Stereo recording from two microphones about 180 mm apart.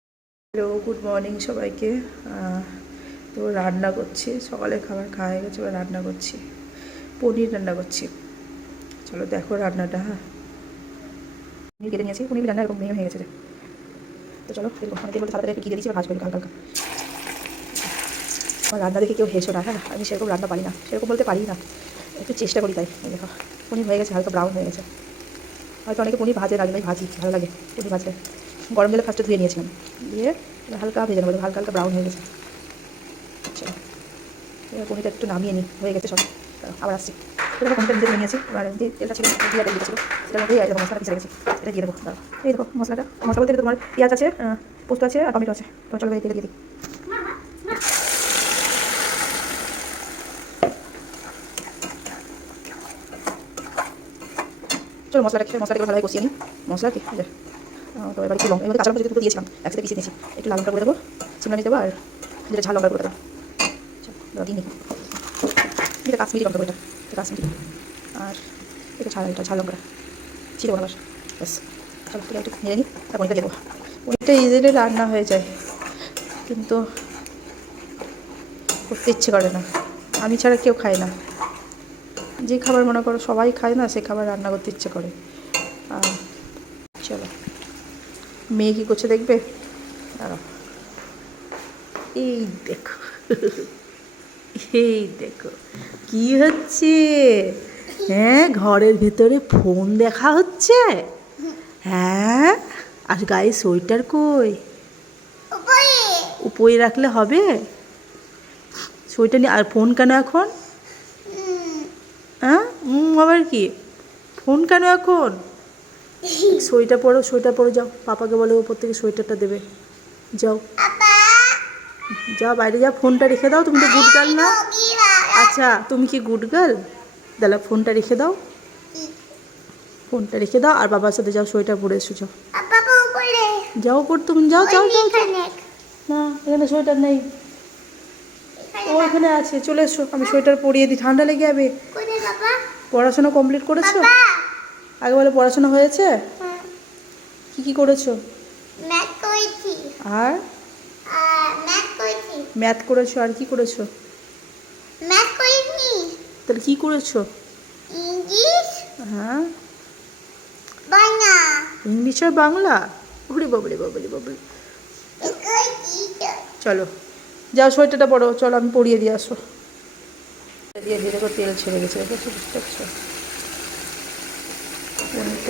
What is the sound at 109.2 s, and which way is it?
Speech, 10° left (ahead or behind).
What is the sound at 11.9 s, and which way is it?
Speech, centre (ahead or behind).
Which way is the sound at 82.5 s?
Centre (ahead or behind).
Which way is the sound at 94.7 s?
5° right (ahead or behind).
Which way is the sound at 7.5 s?
Centre (ahead or behind).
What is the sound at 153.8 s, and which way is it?
Speech, 20° left (ahead or behind).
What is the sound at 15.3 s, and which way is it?
Speech, 5° right (ahead or behind).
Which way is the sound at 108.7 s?
20° left (ahead or behind).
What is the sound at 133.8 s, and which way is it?
Speech, 20° left (ahead or behind).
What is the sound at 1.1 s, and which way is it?
Speech, centre (ahead or behind).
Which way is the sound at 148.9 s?
10° left (ahead or behind).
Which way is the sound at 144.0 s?
5° left (ahead or behind).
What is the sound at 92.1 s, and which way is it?
Speech, 10° left (ahead or behind).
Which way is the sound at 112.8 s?
15° left (ahead or behind).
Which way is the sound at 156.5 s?
25° left (ahead or behind).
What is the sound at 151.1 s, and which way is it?
Babbling, 20° left (ahead or behind).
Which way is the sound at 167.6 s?
5° left (ahead or behind).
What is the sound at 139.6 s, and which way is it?
A woman's voice, 10° left (ahead or behind).